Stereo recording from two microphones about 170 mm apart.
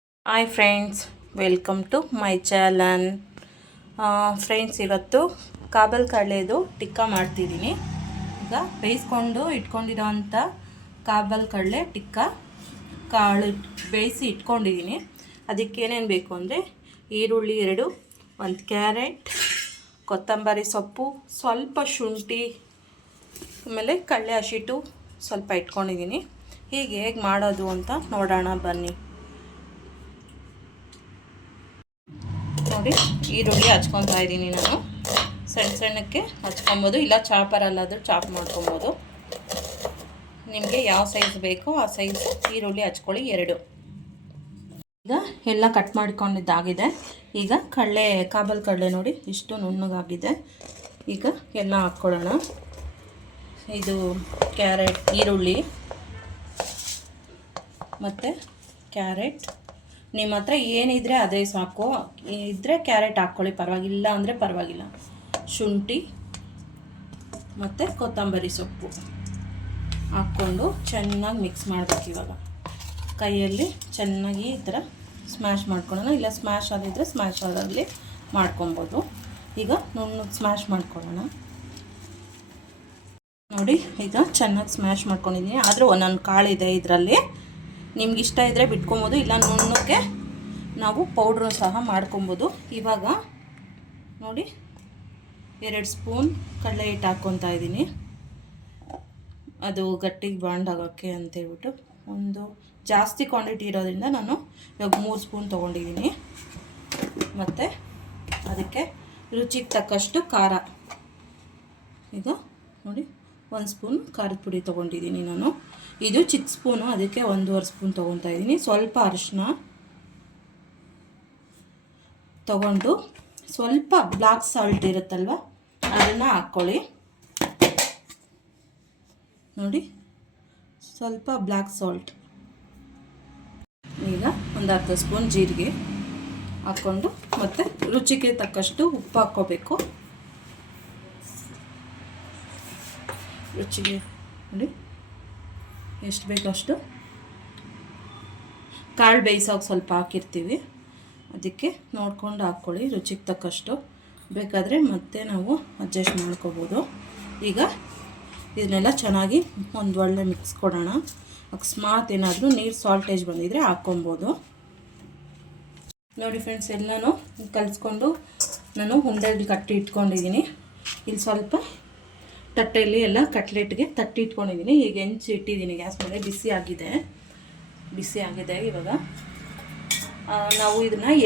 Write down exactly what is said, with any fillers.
Hi friends, welcome to my channel. Friends, ಇವತ್ತು cobble ಕಡಲೆದು tikka ಮಾಡ್ತಿದ್ದೀನಿ. ಈಗ ಬೇಯಿಸ್ಕೊಂಡು ಇಟ್ಕೊಂಡಿರೋವಂಥ ಕಾಬಲ್ ಕಡಲೆ ಟಿಕ್ಕಾ ಕಾಳು ಬೇಯಿಸಿ ಇಟ್ಕೊಂಡಿದ್ದೀನಿ. ಅದಕ್ಕೆ ಏನೇನು ಬೇಕು ಅಂದರೆ ಈರುಳ್ಳಿ ಎರಡು, ಒಂದು ಕ್ಯಾರೆಟ್, ಕೊತ್ತಂಬರಿ ಸೊಪ್ಪು, ಸ್ವಲ್ಪ ಶುಂಠಿ, ಆಮೇಲೆ ಕಡಲೆ ಹಸಿಟ್ಟು ಸ್ವಲ್ಪ ಇಟ್ಕೊಂಡಿದ್ದೀನಿ. ಹೀಗೆ ಹೇಗೆ ಮಾಡೋದು ಅಂತ ನೋಡೋಣ ಬನ್ನಿ. ನೋಡಿ, ಈರುಳ್ಳಿ ಹಚ್ಕೊತಾ ಇದ್ದೀನಿ ನಾನು. ಸಣ್ಣ ಸಣ್ಣಕ್ಕೆ ಹಚ್ಕೊಬೋದು, ಇಲ್ಲ ಚಾಪರಲ್ಲಾದರೂ ಚಾಪ್ ಮಾಡ್ಕೊಬೋದು. ನಿಮಗೆ ಯಾವ ಸೈಜ್ ಬೇಕೋ ಆ ಸೈಜ್ ಈರುಳ್ಳಿ ಹಚ್ಕೊಳ್ಳಿ, ಎರಡು. ಈಗ ಎಲ್ಲ ಕಟ್ ಮಾಡ್ಕೊಂಡಿದ್ದಾಗಿದೆ. ಈಗ ಕಡಲೆ ಕಾಬಲ್ ಕಡಲೆ ನೋಡಿ ಇಷ್ಟು ನುಣ್ಣಗಾಗಿದೆ. ಈಗ ಎಲ್ಲ ಹಾಕ್ಕೊಳ್ಳೋಣ. ಇದು ಕ್ಯಾರೆಟ್, ಈರುಳ್ಳಿ ಮತ್ತು ಕ್ಯಾರೆಟ್. ನಿಮ್ಮ ಹತ್ರ ಏನಿದ್ರೆ ಅದೇ ಸಾಕು. ಇದ್ದರೆ ಕ್ಯಾರೆಟ್ ಹಾಕ್ಕೊಳ್ಳಿ, ಪರವಾಗಿಲ್ಲ ಅಂದರೆ ಪರವಾಗಿಲ್ಲ. ಶುಂಠಿ ಮತ್ತು ಕೊತ್ತಂಬರಿ ಸೊಪ್ಪು ಹಾಕ್ಕೊಂಡು ಚೆನ್ನಾಗಿ ಮಿಕ್ಸ್ ಮಾಡಬೇಕು. ಇವಾಗ ಕೈಯಲ್ಲಿ ಚೆನ್ನಾಗಿ ಈ ಥರ ಸ್ಮ್ಯಾಶ್ ಮಾಡ್ಕೊಳ್ಳೋಣ, ಇಲ್ಲ ಸ್ಮ್ಯಾಶ್ ಆಗಿದ್ದರೆ ಸ್ಮ್ಯಾಶ್ ಆದಾಗಲಿ ಮಾಡ್ಕೊಬೋದು. ಈಗ ನುಣ್ಣಗೆ ಸ್ಮ್ಯಾಶ್ ಮಾಡ್ಕೊಳ್ಳೋಣ. ನೋಡಿ, ಈಗ ಚೆನ್ನಾಗಿ ಸ್ಮ್ಯಾಶ್ ಮಾಡ್ಕೊಂಡಿದ್ದೀನಿ. ಆದರೆ ಒಂದೊಂದು ಕಾಳಿದೆ ಇದರಲ್ಲಿ. ನಿಮ್ಗೆ ಇಷ್ಟ ಇದ್ದರೆ ಬಿಟ್ಕೊಬೋದು, ಇಲ್ಲ ನುಣ್ಣಕ್ಕೆ ನಾವು ಪೌಡ್ರು ಸಹ ಮಾಡ್ಕೊಬೋದು. ಇವಾಗ ನೋಡಿ, ಎರಡು ಸ್ಪೂನ್ ಕಡಲೆ ಹಿಟ್ಟು ಹಾಕ್ಕೊತಾ ಇದ್ದೀನಿ. ಅದು ಗಟ್ಟಿಗೆ ಬಾಂಡ್ ಆಗೋಕ್ಕೆ ಅಂತೇಳ್ಬಿಟ್ಟು. ಒಂದು ಜಾಸ್ತಿ ಕ್ವಾಂಟಿಟಿ ಇರೋದ್ರಿಂದ ನಾನು ಇವಾಗ ಮೂರು ಸ್ಪೂನ್ ತೊಗೊಂಡಿದ್ದೀನಿ. ಮತ್ತು ಅದಕ್ಕೆ ರುಚಿಗೆ ತಕ್ಕಷ್ಟು ಖಾರ. ಈಗ ನೋಡಿ, ಒಂದು ಸ್ಪೂನ್ ಖಾರದ ಪುಡಿ ತೊಗೊಂಡಿದ್ದೀನಿ ನಾನು. ಇದು ಚಿಕ್ಕ ಸ್ಪೂನು, ಅದಕ್ಕೆ ಒಂದೂವರೆ ಸ್ಪೂನ್ ತೊಗೊತಾ ಇದ್ದೀನಿ. ಸ್ವಲ್ಪ ಅರಿಶಿನ ತೊಗೊಂಡು ಸ್ವಲ್ಪ ಬ್ಲ್ಯಾಕ್ ಸಾಲ್ಟ್ ಇರುತ್ತಲ್ವ, ಅದನ್ನು ಹಾಕ್ಕೊಳ್ಳಿ. ನೋಡಿ, ಸ್ವಲ್ಪ ಬ್ಲ್ಯಾಕ್ ಸಾಲ್ಟ್. ಈಗ ಒಂದು ಅರ್ಧ ಸ್ಪೂನ್ ಜೀರಿಗೆ ಹಾಕ್ಕೊಂಡು, ಮತ್ತು ರುಚಿಗೆ ತಕ್ಕಷ್ಟು ಉಪ್ಪು ಹಾಕ್ಕೋಬೇಕು. ರುಚಿಗೆ ನೋಡಿ ಎಷ್ಟು ಬೇಕಷ್ಟು. ಕಾಳು ಬೇಯಿಸೋಕೆ ಸ್ವಲ್ಪ ಹಾಕಿರ್ತೀವಿ, ಅದಕ್ಕೆ ನೋಡ್ಕೊಂಡು ಹಾಕ್ಕೊಳ್ಳಿ ರುಚಿಗೆ ತಕ್ಕಷ್ಟು. ಬೇಕಾದರೆ ಮತ್ತೆ ನಾವು ಅಡ್ಜಸ್ಟ್ ಮಾಡ್ಕೋಬೋದು. ಈಗ ಇದನ್ನೆಲ್ಲ ಚೆನ್ನಾಗಿ ಒಂದು ಒಳ್ಳೆ ಮಿಕ್ಸ್ ಕೊಡೋಣ. ಅಕಸ್ಮಾತ್ ಏನಾದರೂ ನೀರು ಸಾಲ್ಟೇಜ್ ಬಂದಿದ್ದರೆ ಹಾಕ್ಕೊಬೋದು. ನೋಡಿ ಫ್ರೆಂಡ್ಸ್, ಎಲ್ಲನೂ ಕಲಿಸ್ಕೊಂಡು ನಾನು ಉಂಡೆಗೆ ಕಟ್ಟಿ ಇಟ್ಕೊಂಡಿದ್ದೀನಿ. ಇಲ್ಲಿ ಸ್ವಲ್ಪ ತಟ್ಟೆಯಲ್ಲಿ ಎಲ್ಲ ಕಟ್ಲೆಟ್ಗೆ ತಟ್ಟಿ ಇಟ್ಕೊಂಡಿದ್ದೀನಿ. ಈಗ ಹೆಂಚು ಇಟ್ಟಿದ್ದೀನಿ ಗ್ಯಾಸ್ ಮೇಲೆ. ಬಿಸಿ ಆಗಿದೆ ಬಿಸಿ ಆಗಿದೆ ಇವಾಗ ನಾವು ಇದನ್ನು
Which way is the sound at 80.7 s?
35° right (ahead or behind).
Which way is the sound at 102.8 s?
45° right (ahead or behind).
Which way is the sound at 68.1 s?
45° right (ahead or behind).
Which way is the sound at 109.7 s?
55° right (ahead or behind).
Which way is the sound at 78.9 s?
40° right (ahead or behind).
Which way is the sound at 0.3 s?
5° left (ahead or behind).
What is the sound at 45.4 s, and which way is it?
Speech, 30° right (ahead or behind).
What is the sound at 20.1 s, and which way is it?
A woman's voice, 5° right (ahead or behind).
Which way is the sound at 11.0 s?
15° right (ahead or behind).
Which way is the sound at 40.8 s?
55° left (ahead or behind).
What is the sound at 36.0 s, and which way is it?
Speech, 60° left (ahead or behind).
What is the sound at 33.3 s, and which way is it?
Speech, 60° left (ahead or behind).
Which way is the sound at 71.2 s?
45° right (ahead or behind).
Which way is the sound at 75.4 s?
40° right (ahead or behind).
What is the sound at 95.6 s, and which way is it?
Speech, 45° right (ahead or behind).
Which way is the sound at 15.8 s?
10° right (ahead or behind).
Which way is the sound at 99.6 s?
45° right (ahead or behind).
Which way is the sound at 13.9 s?
15° right (ahead or behind).